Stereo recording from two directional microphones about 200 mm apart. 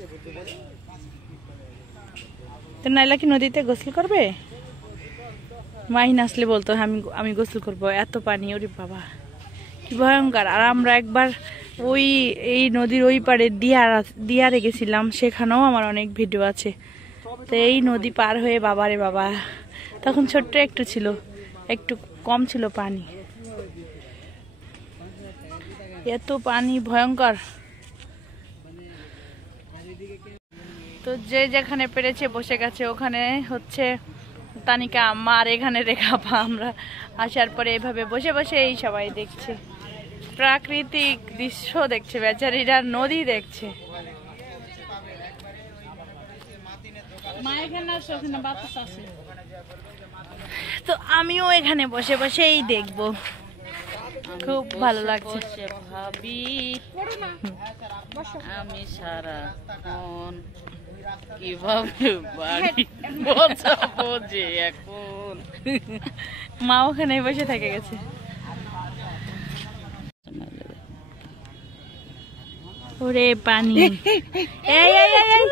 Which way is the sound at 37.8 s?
10° right (ahead or behind).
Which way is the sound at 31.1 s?
Centre (ahead or behind).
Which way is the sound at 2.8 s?
10° right (ahead or behind).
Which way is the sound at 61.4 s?
10° left (ahead or behind).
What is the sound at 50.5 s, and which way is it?
Speech, 5° right (ahead or behind).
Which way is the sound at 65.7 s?
10° right (ahead or behind).